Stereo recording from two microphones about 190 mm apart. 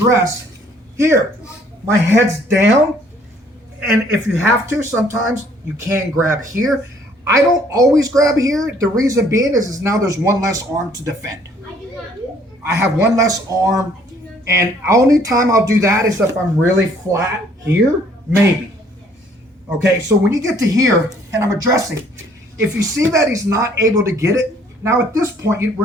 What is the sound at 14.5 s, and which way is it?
Speech, 15° right (ahead or behind).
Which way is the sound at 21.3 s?
15° right (ahead or behind).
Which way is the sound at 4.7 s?
15° right (ahead or behind).